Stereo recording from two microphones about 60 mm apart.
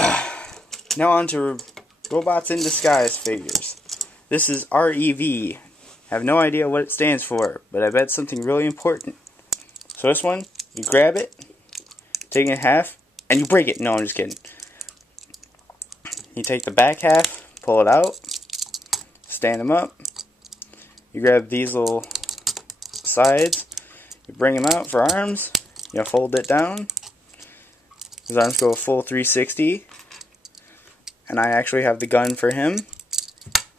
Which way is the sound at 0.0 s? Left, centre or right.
Centre.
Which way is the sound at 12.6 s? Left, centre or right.
Left.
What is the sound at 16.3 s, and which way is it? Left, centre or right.
Speech, left.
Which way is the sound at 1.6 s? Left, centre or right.
Centre.